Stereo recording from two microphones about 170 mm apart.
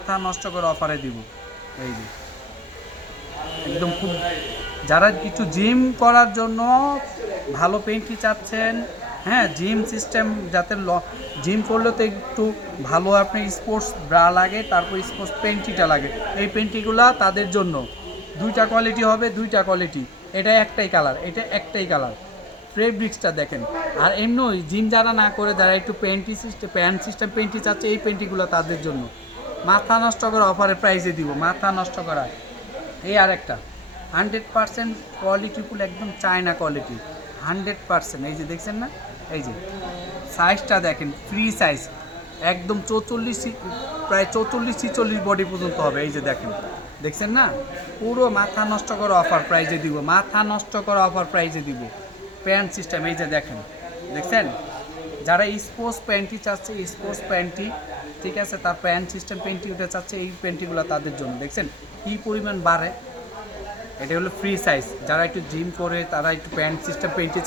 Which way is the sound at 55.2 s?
15° left (ahead or behind).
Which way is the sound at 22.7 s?
25° left (ahead or behind).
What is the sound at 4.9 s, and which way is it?
Speech, 10° left (ahead or behind).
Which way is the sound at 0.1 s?
15° left (ahead or behind).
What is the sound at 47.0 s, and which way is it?
Speech, 25° left (ahead or behind).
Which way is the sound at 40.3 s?
20° left (ahead or behind).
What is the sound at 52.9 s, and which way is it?
A man's voice, 10° left (ahead or behind).